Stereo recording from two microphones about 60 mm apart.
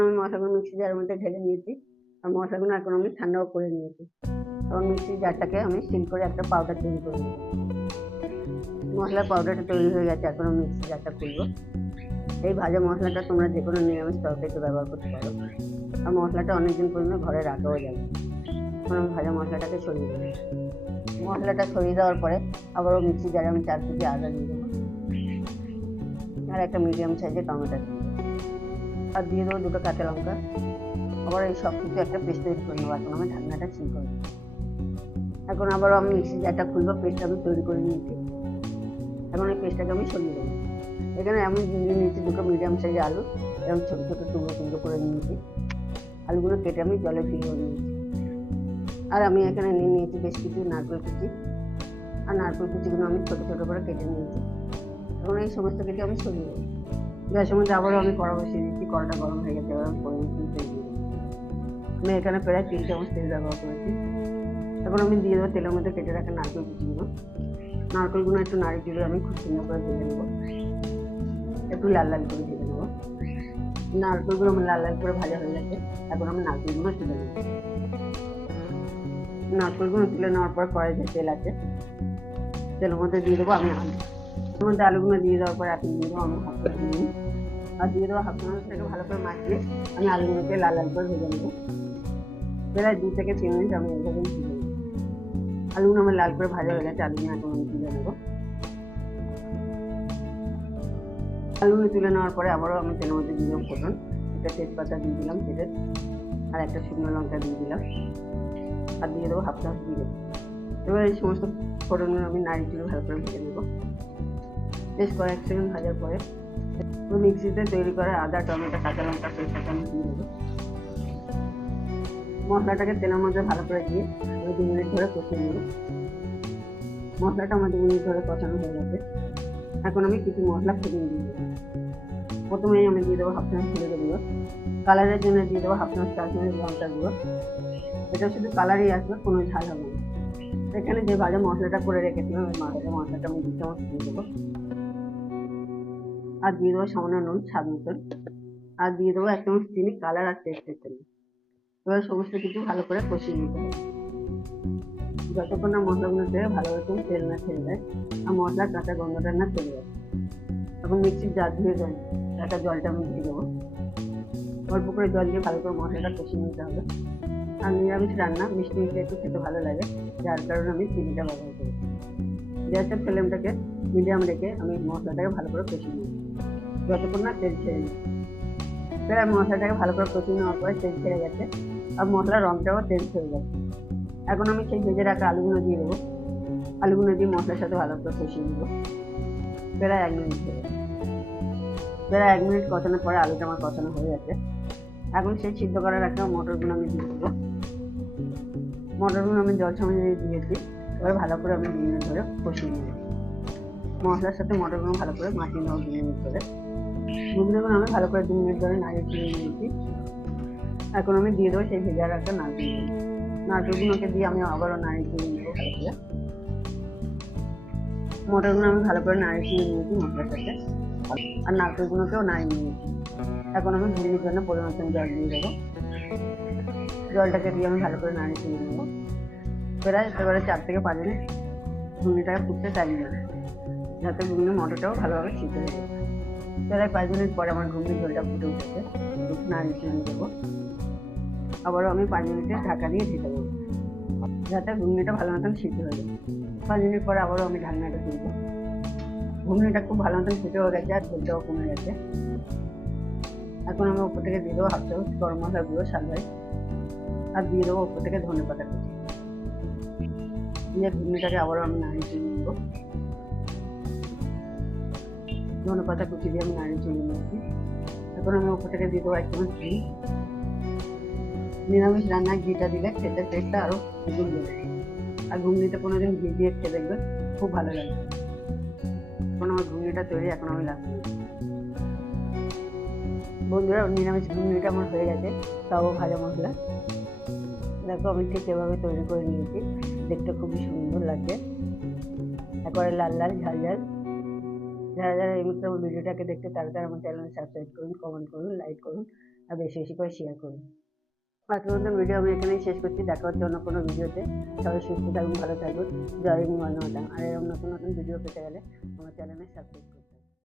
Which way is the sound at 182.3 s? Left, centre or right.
Centre.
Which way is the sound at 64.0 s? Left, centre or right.
Left.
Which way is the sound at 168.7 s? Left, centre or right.
Centre.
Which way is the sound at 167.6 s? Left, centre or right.
Right.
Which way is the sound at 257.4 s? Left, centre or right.
Right.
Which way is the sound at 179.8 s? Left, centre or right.
Right.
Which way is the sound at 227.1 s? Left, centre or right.
Right.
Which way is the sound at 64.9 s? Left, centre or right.
Right.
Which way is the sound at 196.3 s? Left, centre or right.
Right.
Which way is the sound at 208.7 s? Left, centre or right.
Centre.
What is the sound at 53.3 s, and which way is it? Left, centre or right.
Speech, right.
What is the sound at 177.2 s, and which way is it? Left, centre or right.
Speech, right.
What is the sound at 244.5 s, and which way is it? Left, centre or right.
Speech, centre.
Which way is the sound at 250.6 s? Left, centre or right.
Centre.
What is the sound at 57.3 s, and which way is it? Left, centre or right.
Speech, centre.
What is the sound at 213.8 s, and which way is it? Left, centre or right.
Speech, centre.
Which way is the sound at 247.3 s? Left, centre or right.
Right.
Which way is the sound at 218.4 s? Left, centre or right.
Centre.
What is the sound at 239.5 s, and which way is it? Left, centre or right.
Speech, right.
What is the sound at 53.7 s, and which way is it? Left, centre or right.
Speech, centre.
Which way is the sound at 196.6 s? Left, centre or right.
Centre.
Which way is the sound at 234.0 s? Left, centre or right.
Right.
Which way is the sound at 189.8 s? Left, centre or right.
Centre.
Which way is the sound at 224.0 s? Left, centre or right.
Right.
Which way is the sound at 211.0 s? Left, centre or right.
Centre.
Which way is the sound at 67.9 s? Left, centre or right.
Centre.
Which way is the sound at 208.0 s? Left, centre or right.
Centre.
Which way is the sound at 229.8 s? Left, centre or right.
Centre.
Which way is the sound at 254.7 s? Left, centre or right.
Right.